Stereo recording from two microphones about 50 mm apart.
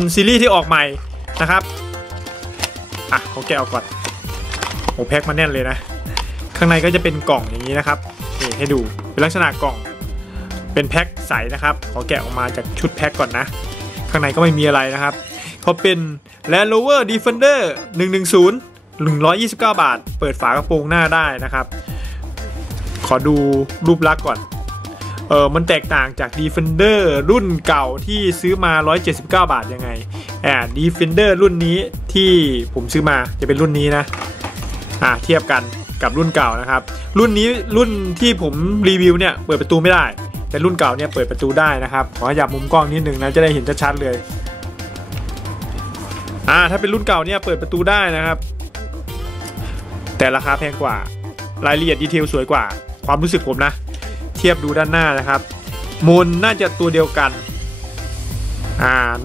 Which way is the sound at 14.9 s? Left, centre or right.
Left.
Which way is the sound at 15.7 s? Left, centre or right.
Centre.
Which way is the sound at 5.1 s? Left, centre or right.
Centre.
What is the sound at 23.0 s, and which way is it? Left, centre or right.
Speech, centre.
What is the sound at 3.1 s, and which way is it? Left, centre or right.
Music, centre.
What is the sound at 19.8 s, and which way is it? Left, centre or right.
Speech, centre.